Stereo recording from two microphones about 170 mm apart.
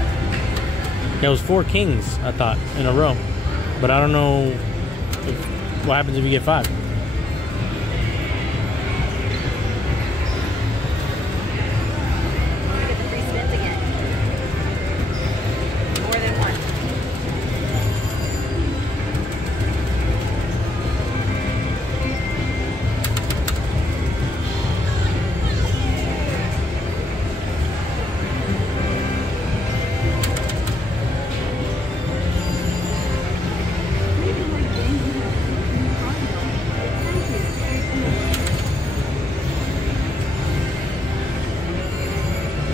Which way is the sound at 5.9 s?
30° left (ahead or behind).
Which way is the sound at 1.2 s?
35° left (ahead or behind).